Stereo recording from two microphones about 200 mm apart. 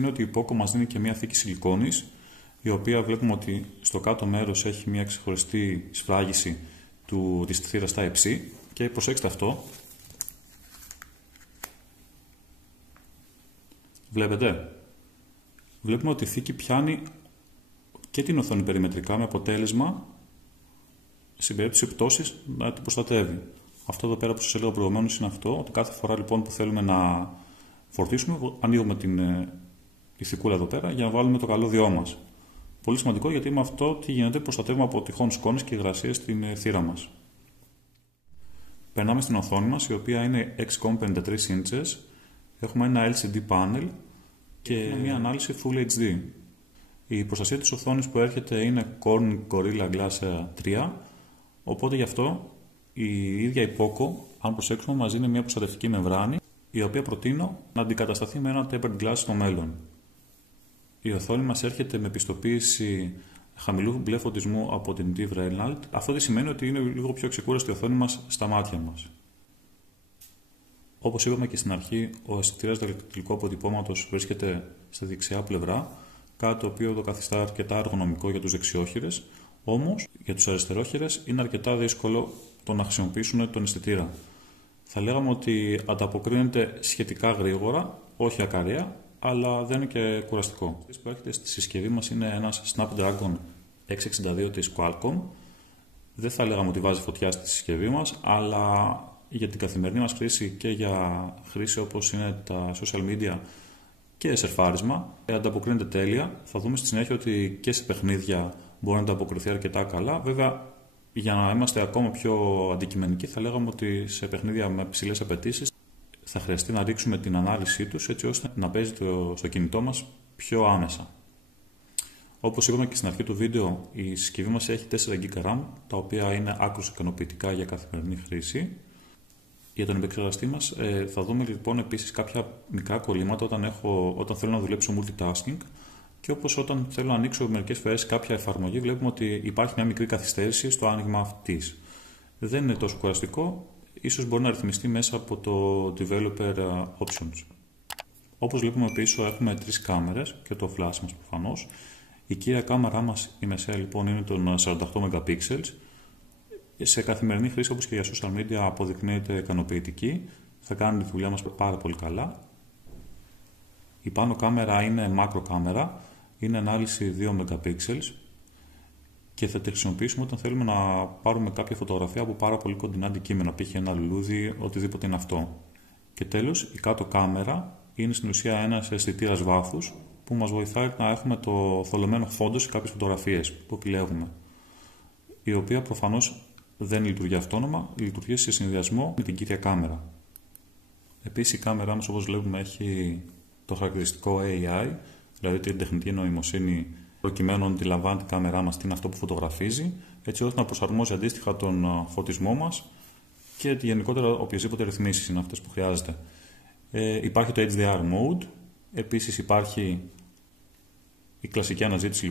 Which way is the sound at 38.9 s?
40° left (ahead or behind).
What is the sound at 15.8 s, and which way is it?
Speech, 40° left (ahead or behind).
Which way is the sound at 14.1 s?
40° left (ahead or behind).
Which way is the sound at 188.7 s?
45° left (ahead or behind).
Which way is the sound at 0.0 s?
45° left (ahead or behind).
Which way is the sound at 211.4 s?
40° left (ahead or behind).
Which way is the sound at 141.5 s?
45° left (ahead or behind).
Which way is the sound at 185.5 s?
40° left (ahead or behind).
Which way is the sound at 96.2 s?
45° left (ahead or behind).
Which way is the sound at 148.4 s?
40° left (ahead or behind).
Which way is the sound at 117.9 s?
45° left (ahead or behind).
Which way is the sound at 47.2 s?
45° left (ahead or behind).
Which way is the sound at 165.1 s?
45° left (ahead or behind).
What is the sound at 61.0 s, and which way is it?
Speech, 40° left (ahead or behind).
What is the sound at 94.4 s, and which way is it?
Speech, 45° left (ahead or behind).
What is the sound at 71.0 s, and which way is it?
Speech, 45° left (ahead or behind).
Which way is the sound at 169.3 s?
40° left (ahead or behind).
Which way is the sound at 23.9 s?
40° left (ahead or behind).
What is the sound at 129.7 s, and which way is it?
Speech, 45° left (ahead or behind).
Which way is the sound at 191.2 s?
40° left (ahead or behind).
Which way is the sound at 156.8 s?
45° left (ahead or behind).